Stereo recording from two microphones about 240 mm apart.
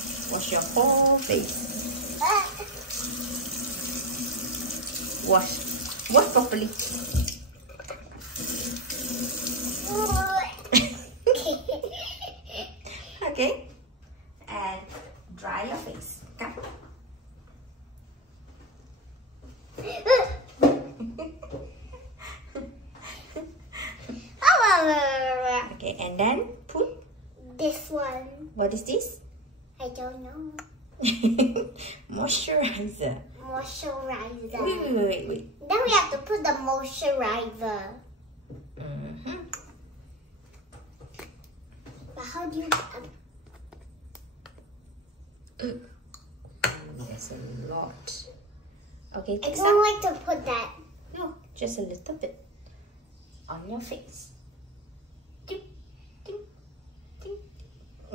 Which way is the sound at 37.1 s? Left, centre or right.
Centre.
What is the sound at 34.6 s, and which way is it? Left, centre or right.
A woman's voice, right.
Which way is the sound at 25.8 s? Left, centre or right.
Right.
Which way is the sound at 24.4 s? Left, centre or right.
Centre.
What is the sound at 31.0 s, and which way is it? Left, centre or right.
Speech, right.